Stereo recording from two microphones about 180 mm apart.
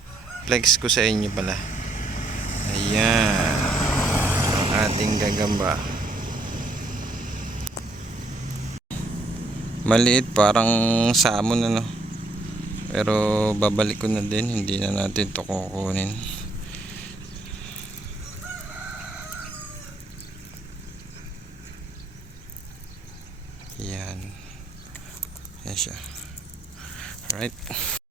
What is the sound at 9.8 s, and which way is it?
Speech, 5° left (ahead or behind).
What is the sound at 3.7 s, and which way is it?
Vehicle, 5° left (ahead or behind).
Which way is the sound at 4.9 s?
45° right (ahead or behind).